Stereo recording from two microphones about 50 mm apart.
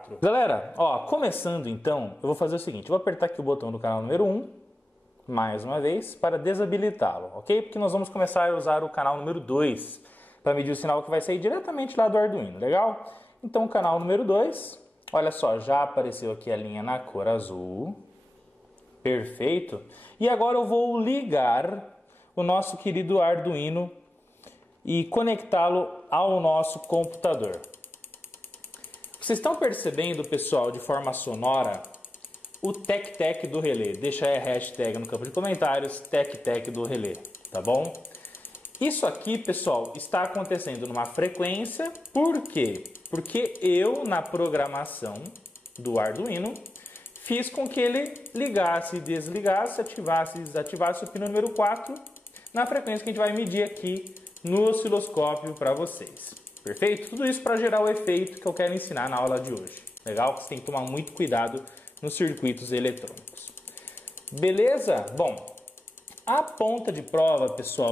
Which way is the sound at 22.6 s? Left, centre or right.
Left.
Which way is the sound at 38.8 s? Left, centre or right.
Left.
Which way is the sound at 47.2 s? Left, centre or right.
Left.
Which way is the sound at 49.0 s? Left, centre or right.
Left.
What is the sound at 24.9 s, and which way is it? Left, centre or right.
Speech, left.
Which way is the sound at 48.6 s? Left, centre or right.
Left.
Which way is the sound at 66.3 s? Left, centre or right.
Left.